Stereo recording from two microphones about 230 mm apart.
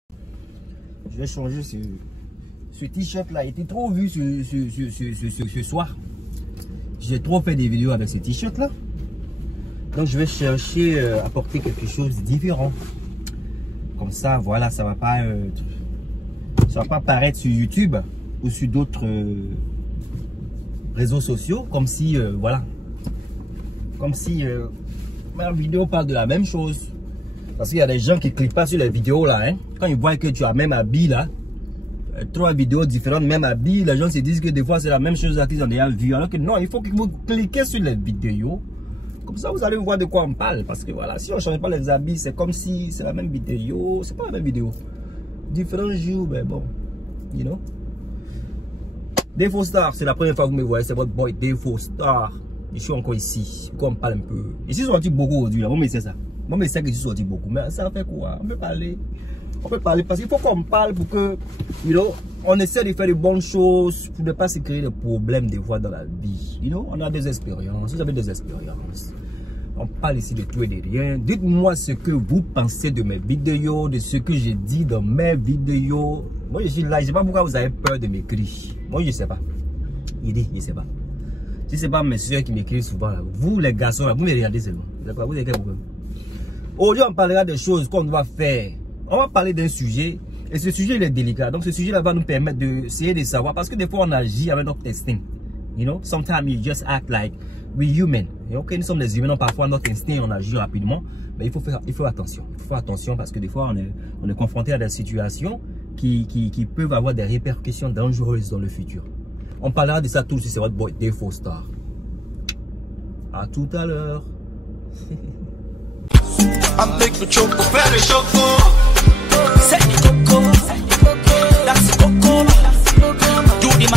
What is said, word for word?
Je vais changer ce, ce t-shirt là. Il était trop vu ce, ce, ce, ce, ce, ce, ce soir. J'ai trop fait des vidéos avec ce t-shirt là. Donc je vais chercher euh, à porter quelque chose de différent. Comme ça, voilà, ça va pas, euh, ça va pas apparaître sur YouTube ou sur d'autres euh, réseaux sociaux. Comme si, euh, voilà, comme si euh, ma vidéo parle de la même chose. Parce qu'il y a des gens qui ne cliquent pas sur les vidéos là. Hein. Quand ils voient que tu as même habillé là, trois vidéos différentes, même habillé, les gens se disent que des fois c'est la même chose qu'ils ont déjà vu. Alors que non, il faut que vous cliquez sur les vidéos. Comme ça, vous allez voir de quoi on parle. Parce que voilà, si on ne change pas les habits, c'est comme si c'est la même vidéo. C'est pas la même vidéo. Différents jours, mais bon, you know. Defostar, c'est la première fois que vous me voyez. C'est votre boy Defostar. Je suis encore ici. Pourquoi on parle un peu? Ici, je suis sorti beaucoup aujourd'hui. Bon, mais c'est ça. Bon, mais c'est que je suis sorti beaucoup. Mais ça fait quoi? On peut parler. On peut parler parce qu'il faut qu'on parle pour que, you know, on essaie de faire de bonnes choses pour ne pas se créer de problèmes des fois dans la vie. You know, on a des expériences. Vous avez des expériences. On parle ici de tout et de rien. Dites-moi ce que vous pensez de mes vidéos, de ce que j'ai dit dans mes vidéos. Moi, je suis là. Je ne sais pas pourquoi vous avez peur de m'écrire. Moi, je ne sais pas. Il dit, je ne sais pas. Si ce n'est pas mes soeurs qui m'écrivent souvent, là, vous les garçons, là, vous me regardez seulement. D'accord? Vous avez quel problème? Aujourd'hui, on parlera des choses qu'on doit faire. On va parler d'un sujet. Et ce sujet, il est délicat. Donc, ce sujet-là va nous permettre d'essayer de savoir. Parce que des fois, on agit avec notre instinct. You know? Sometimes you just act like we human. Okay? Nous sommes des humains. Donc, parfois, notre instinct, on agit rapidement. Mais il faut faire, il faut attention. Il faut faire attention parce que des fois, on est, on est confronté à des situations qui, qui, qui peuvent avoir des répercussions dangereuses dans le futur. On parlera de ça tout de suite. C'est votre boy Defostar. À tout à l'heure. I'm big for choco, better choco. Set the coco, that's the coco. Do the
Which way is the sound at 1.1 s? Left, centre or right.
Centre.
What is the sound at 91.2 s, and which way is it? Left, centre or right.
Speech, centre.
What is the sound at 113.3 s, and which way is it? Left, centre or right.
Speech, centre.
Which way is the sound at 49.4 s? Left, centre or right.
Centre.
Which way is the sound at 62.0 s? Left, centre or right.
Centre.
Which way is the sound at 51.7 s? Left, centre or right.
Centre.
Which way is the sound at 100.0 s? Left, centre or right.
Centre.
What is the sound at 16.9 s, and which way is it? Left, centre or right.
Speech, centre.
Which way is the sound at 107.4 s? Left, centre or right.
Centre.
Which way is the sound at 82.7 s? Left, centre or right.
Centre.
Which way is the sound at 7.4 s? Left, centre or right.
Centre.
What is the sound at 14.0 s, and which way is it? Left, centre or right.
Speech, centre.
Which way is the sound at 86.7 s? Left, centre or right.
Centre.